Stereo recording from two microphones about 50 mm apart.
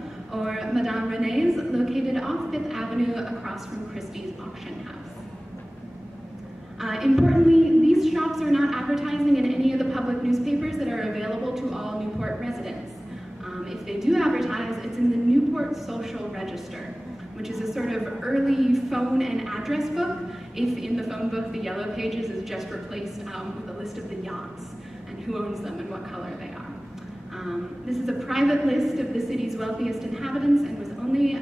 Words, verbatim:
or Madame Renee's, located off Fifth Avenue across from Christie's Auction House. Uh, importantly, these shops are not advertising in any of the public newspapers that are available to all Newport residents. Um, if they do advertise, it's in the Newport Social Register, which is a sort of early phone and address book, if in the phone book the yellow pages is just replaced um, with a list of the yachts and who owns them and what color they are. Um, this is a private list of the city's wealthiest inhabitants and was only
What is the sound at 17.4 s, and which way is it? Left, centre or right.
A woman's voice, centre.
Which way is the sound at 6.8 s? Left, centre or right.
Centre.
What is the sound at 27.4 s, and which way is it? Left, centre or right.
A woman's voice, centre.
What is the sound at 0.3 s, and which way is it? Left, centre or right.
A woman's voice, centre.